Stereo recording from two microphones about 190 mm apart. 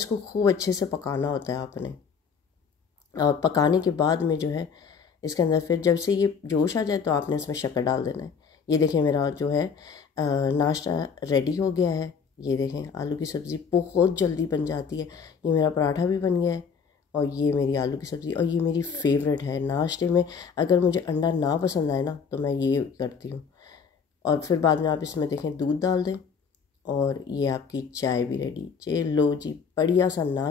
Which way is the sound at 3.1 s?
15° left (ahead or behind).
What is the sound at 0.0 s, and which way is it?
Speech, 15° left (ahead or behind).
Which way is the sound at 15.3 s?
20° left (ahead or behind).